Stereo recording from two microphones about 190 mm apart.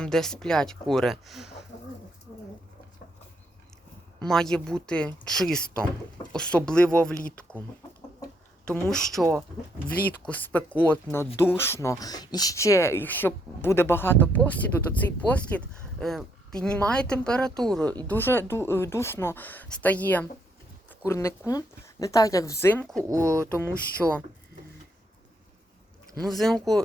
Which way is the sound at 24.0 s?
Centre (ahead or behind).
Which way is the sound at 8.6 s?
5° left (ahead or behind).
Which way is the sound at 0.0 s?
5° left (ahead or behind).